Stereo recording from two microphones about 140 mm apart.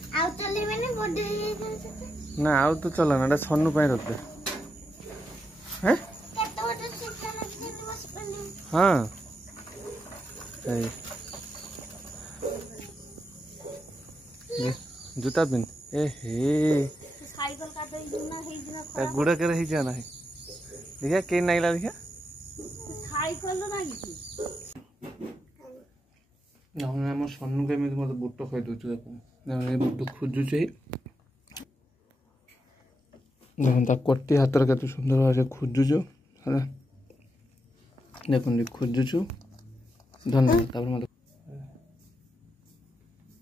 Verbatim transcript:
आउ चले मैंने बर्थडे ना आउ तो चला ना सन्नू पे रखते हैं हाँ जूता पिन ए हे साइकिल का तो इतना है इतना गुड़ा करे ही जाना है देखा के नहीं ला देखा साइकिल ना किसी ना हम सन्नू के में मतलब बुट्टो खाई दो देखो ना ये बुट्टो खोजु चाहिए देखो ता कोट्टी हातर के तो सुंदर भाषा खोजु जो है देखो खोजु धन्यवाद।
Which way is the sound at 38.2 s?
35° left (ahead or behind).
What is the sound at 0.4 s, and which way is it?
Music, 60° left (ahead or behind).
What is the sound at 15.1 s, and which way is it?
Speech, centre (ahead or behind).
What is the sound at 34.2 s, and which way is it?
Speech, 20° left (ahead or behind).